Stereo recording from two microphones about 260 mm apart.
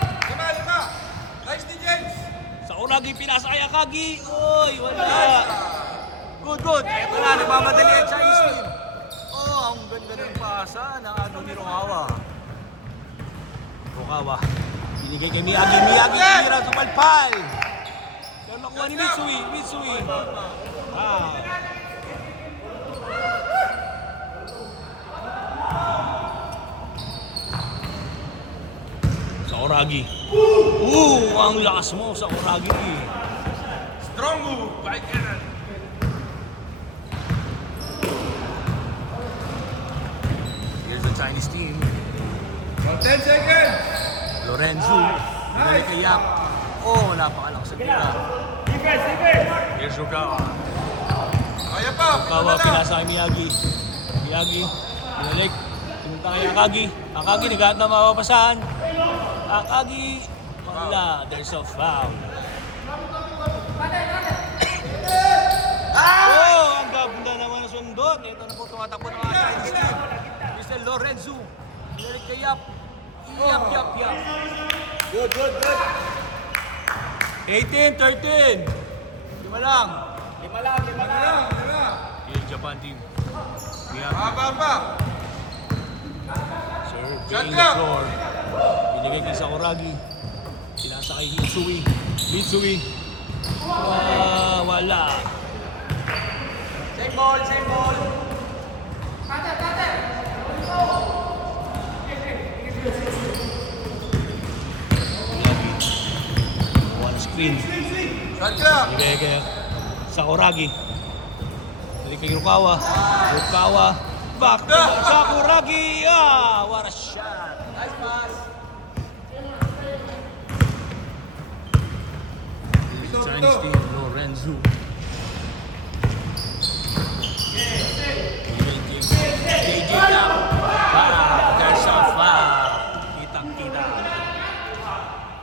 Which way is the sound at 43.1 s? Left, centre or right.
Right.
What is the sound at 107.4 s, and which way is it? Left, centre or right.
Mantra, left.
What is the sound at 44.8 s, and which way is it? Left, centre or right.
Speech, right.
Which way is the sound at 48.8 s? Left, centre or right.
Right.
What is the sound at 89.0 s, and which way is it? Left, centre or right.
Speech, centre.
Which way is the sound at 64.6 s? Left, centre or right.
Left.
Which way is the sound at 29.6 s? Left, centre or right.
Left.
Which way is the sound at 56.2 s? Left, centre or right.
Left.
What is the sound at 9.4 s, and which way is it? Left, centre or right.
Basketball bounce, centre.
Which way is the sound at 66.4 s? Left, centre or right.
Left.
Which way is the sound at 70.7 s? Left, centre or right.
Centre.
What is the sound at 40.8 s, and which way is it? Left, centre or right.
Basketball bounce, centre.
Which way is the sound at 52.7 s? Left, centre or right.
Centre.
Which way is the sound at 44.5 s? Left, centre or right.
Centre.